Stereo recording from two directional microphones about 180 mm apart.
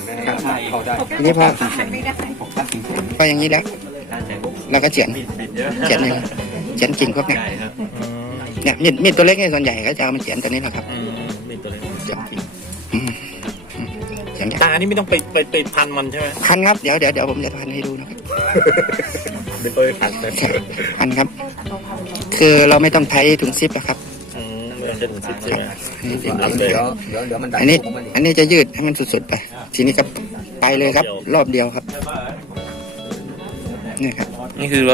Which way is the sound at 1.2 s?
65° left (ahead or behind).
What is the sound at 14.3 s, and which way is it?
Speech, 50° left (ahead or behind).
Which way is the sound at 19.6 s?
55° left (ahead or behind).